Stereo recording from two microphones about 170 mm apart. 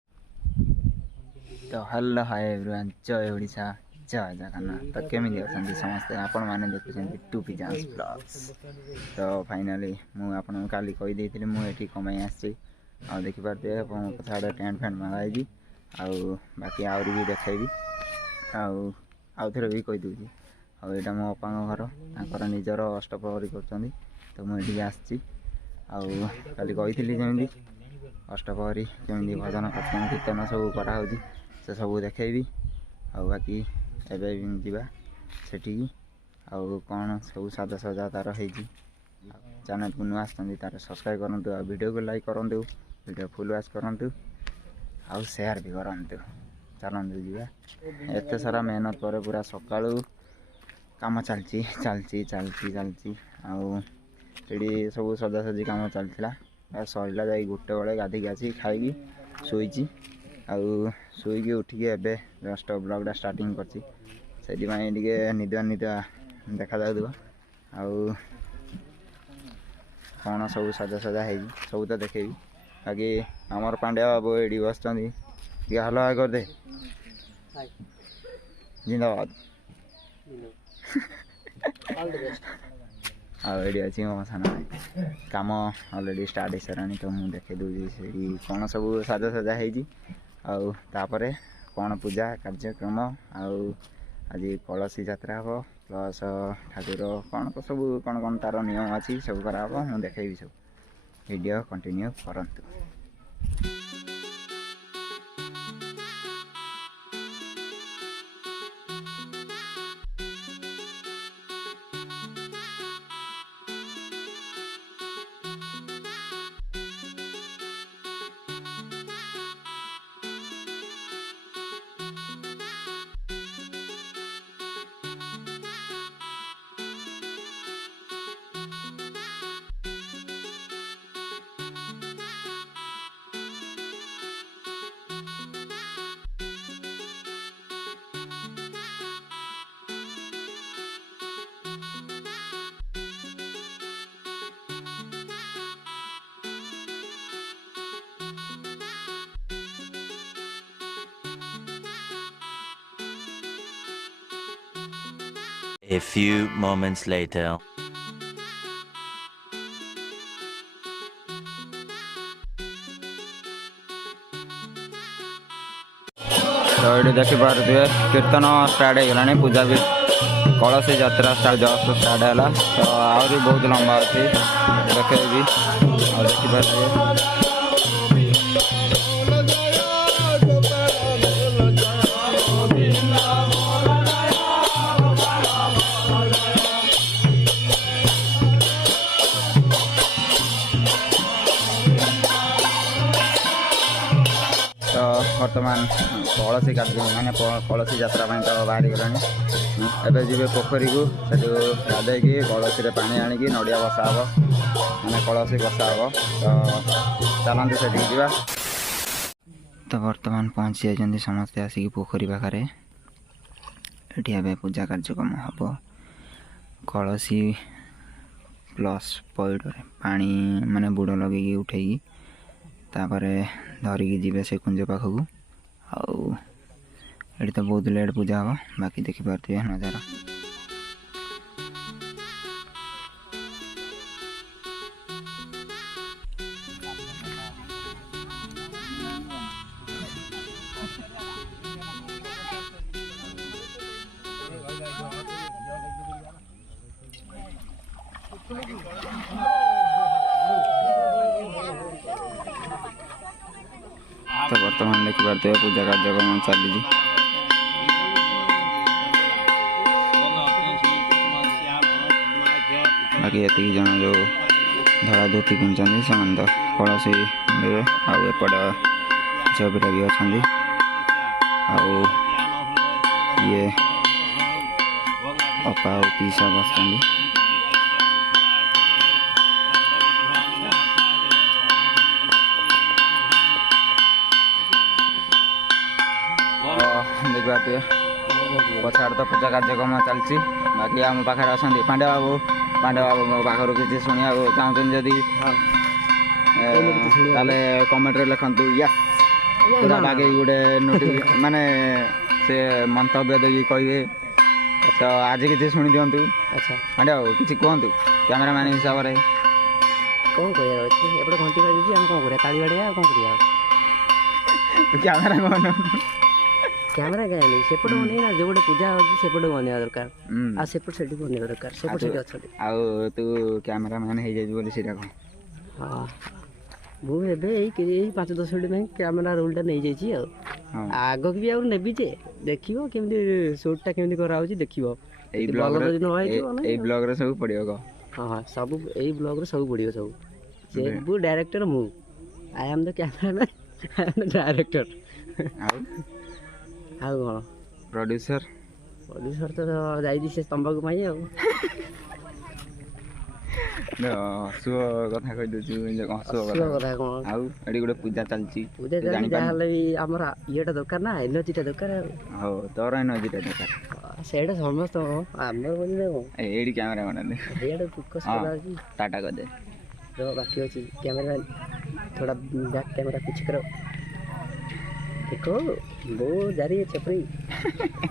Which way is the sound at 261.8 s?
65° left (ahead or behind).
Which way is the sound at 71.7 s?
15° left (ahead or behind).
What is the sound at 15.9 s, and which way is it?
Speech, 5° right (ahead or behind).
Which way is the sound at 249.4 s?
35° left (ahead or behind).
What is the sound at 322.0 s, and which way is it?
Speech, 15° left (ahead or behind).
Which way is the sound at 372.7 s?
15° left (ahead or behind).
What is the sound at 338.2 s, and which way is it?
A man's voice, 25° left (ahead or behind).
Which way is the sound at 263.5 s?
60° left (ahead or behind).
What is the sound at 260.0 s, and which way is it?
Music, 50° left (ahead or behind).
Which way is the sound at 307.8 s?
60° right (ahead or behind).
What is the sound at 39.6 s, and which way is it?
Speech, 15° left (ahead or behind).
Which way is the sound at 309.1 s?
60° right (ahead or behind).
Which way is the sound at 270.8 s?
30° left (ahead or behind).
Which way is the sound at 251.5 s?
40° left (ahead or behind).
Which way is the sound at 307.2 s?
70° right (ahead or behind).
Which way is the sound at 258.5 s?
45° left (ahead or behind).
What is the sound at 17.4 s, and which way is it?
Speech, 20° left (ahead or behind).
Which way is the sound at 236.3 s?
Centre (ahead or behind).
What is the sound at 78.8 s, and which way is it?
Speech, 15° left (ahead or behind).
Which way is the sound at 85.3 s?
20° left (ahead or behind).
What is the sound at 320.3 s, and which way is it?
Speech, 10° left (ahead or behind).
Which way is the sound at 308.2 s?
10° left (ahead or behind).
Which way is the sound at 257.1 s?
30° left (ahead or behind).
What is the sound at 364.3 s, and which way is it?
Speech, 30° left (ahead or behind).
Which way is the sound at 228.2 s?
Centre (ahead or behind).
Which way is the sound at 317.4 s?
50° right (ahead or behind).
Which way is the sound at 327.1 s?
20° left (ahead or behind).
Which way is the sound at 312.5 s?
45° right (ahead or behind).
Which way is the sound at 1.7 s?
10° left (ahead or behind).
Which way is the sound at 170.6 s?
15° right (ahead or behind).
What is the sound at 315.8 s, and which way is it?
Music, 45° right (ahead or behind).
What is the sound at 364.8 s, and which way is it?
Speech, 20° left (ahead or behind).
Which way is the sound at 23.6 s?
15° left (ahead or behind).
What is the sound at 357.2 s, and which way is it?
Speech, 5° left (ahead or behind).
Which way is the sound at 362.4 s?
15° left (ahead or behind).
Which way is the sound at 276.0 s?
30° left (ahead or behind).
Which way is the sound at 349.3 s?
25° left (ahead or behind).